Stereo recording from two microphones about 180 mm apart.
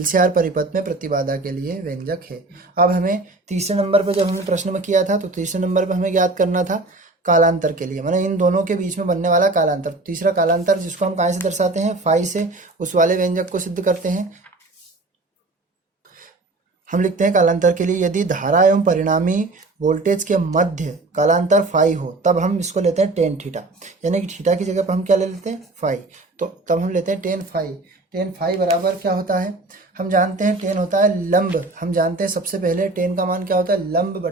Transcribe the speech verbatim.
LCR परिपथ में प्रतिबाधा के लिए व्यंजक है। अब हमें तीसरे नंबर पर जब हमने प्रश्न में किया था तो तीसरे नंबर पर हमें ज्ञात करना था कालांतर के लिए, माने इन दोनों के बीच में बनने वाला कालांतर। तीसरा कालांतर जिसको हम कहाँ से दर्शाते हैं, फाई से, उस वाले व्यंजक को सिद्ध करते हैं। हम लिखते हैं कालांतर के लिए यदि धारा एवं परिणामी वोल्टेज के मध्य कालांतर फाई हो तब हम इसको लेते हैं टेन थीटा, यानी कि थीटा की जगह पर हम क्या ले लेते हैं, फाई। तो तब हम लेते हैं टेन फाई। टेन फाई बराबर क्या होता है, हम जानते हैं टेन होता है लंब। हम जानते हैं सबसे पहले टेन का मान क्या होता है, लंब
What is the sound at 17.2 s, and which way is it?
Speech, 45° right (ahead or behind).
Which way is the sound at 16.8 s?
45° right (ahead or behind).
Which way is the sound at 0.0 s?
50° right (ahead or behind).